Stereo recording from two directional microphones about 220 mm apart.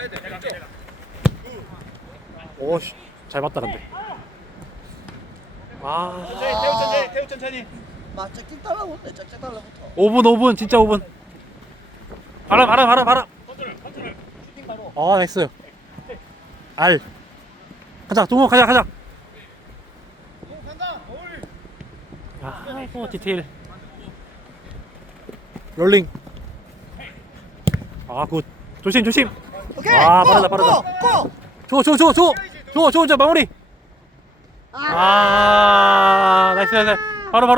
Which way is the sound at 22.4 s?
5° right (ahead or behind).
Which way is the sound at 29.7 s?
40° right (ahead or behind).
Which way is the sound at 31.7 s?
15° right (ahead or behind).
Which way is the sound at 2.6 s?
15° right (ahead or behind).